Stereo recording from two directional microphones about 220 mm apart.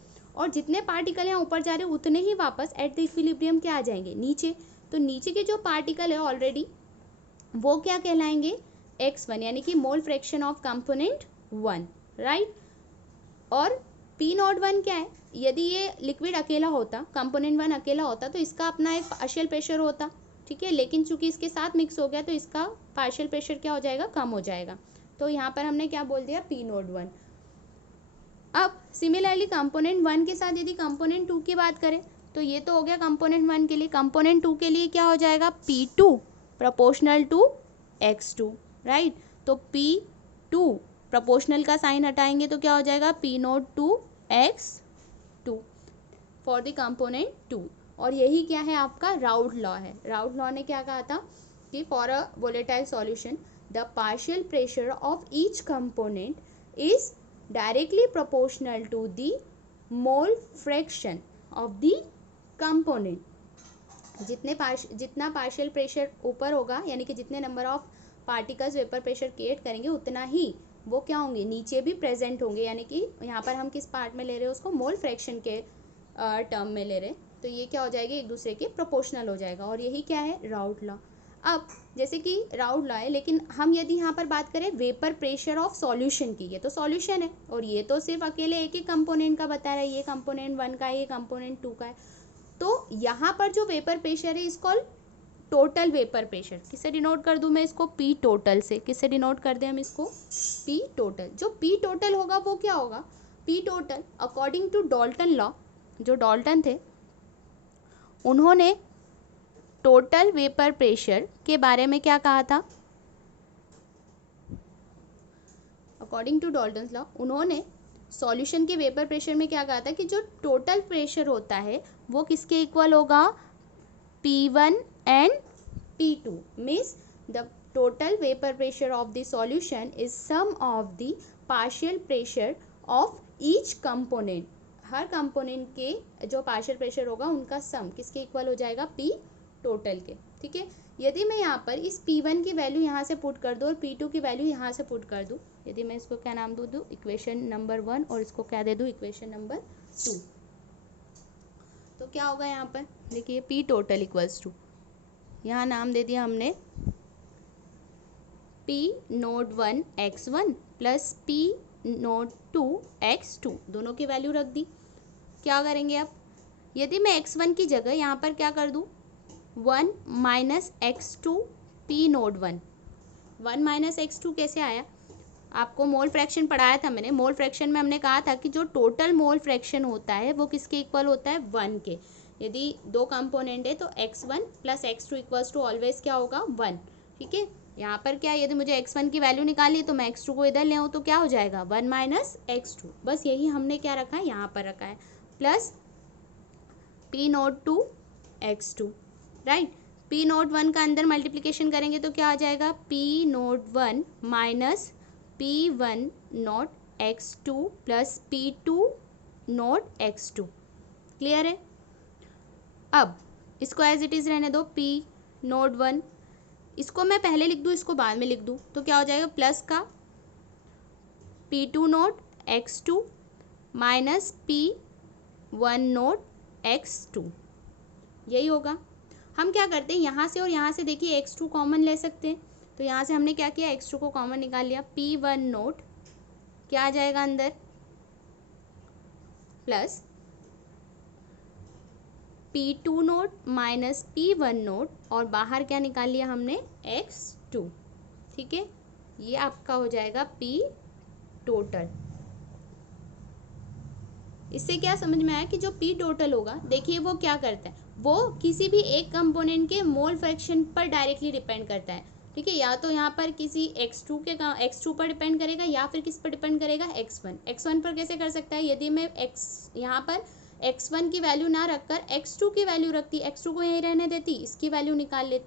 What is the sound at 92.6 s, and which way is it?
A woman's voice, 10° left (ahead or behind).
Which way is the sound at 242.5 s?
45° left (ahead or behind).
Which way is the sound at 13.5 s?
5° left (ahead or behind).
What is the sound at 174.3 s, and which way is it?
A woman's voice, 40° left (ahead or behind).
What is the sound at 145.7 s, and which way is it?
A woman's voice, 45° left (ahead or behind).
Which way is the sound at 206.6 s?
40° left (ahead or behind).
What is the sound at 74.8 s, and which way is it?
A woman's voice, 10° left (ahead or behind).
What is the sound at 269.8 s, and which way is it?
A woman's voice, 20° left (ahead or behind).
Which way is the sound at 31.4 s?
45° left (ahead or behind).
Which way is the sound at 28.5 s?
5° left (ahead or behind).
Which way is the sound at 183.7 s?
30° left (ahead or behind).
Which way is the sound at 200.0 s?
40° left (ahead or behind).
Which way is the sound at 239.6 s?
45° left (ahead or behind).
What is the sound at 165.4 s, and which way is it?
A woman's voice, 45° left (ahead or behind).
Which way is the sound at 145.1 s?
35° left (ahead or behind).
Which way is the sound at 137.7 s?
10° left (ahead or behind).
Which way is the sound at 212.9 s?
35° left (ahead or behind).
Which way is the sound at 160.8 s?
45° left (ahead or behind).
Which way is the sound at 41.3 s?
25° left (ahead or behind).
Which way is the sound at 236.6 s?
45° left (ahead or behind).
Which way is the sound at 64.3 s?
15° left (ahead or behind).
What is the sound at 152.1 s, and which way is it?
Speech, 35° left (ahead or behind).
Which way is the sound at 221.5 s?
40° left (ahead or behind).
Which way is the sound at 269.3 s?
40° left (ahead or behind).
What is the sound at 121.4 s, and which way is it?
A woman's voice, 40° left (ahead or behind).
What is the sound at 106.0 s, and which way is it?
A woman's voice, 45° left (ahead or behind).